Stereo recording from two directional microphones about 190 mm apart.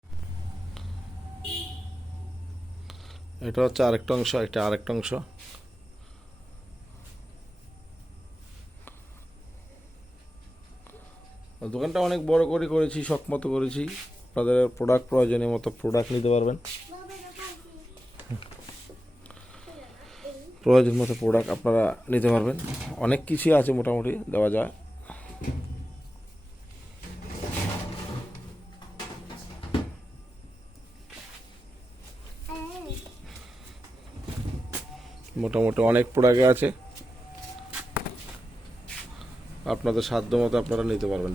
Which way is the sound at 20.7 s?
Centre (ahead or behind).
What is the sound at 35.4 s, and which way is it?
Speech, 5° right (ahead or behind).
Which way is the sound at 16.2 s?
35° left (ahead or behind).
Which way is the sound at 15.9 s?
20° left (ahead or behind).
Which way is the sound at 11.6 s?
Centre (ahead or behind).